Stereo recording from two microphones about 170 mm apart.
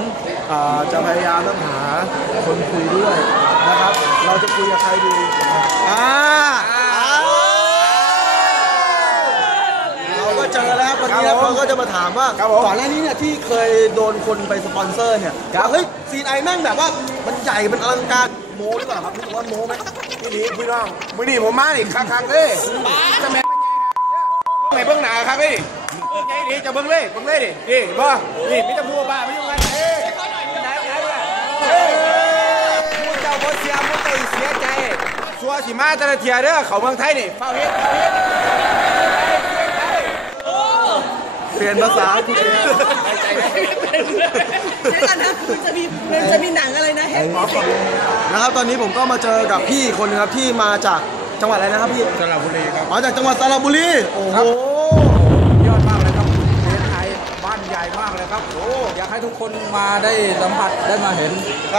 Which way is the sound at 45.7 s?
50° left (ahead or behind).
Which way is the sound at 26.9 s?
10° right (ahead or behind).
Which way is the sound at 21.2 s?
15° right (ahead or behind).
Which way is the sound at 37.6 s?
Centre (ahead or behind).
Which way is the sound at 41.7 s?
10° right (ahead or behind).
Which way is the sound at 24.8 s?
5° right (ahead or behind).